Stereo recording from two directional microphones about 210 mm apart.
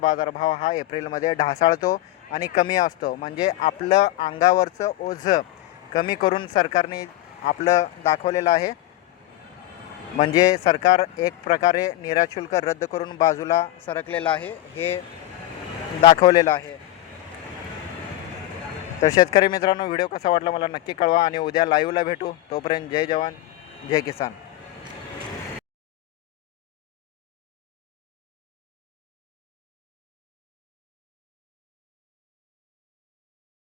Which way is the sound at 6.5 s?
40° left (ahead or behind).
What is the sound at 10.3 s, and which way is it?
Speech, 15° left (ahead or behind).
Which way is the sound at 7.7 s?
15° left (ahead or behind).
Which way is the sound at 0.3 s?
40° left (ahead or behind).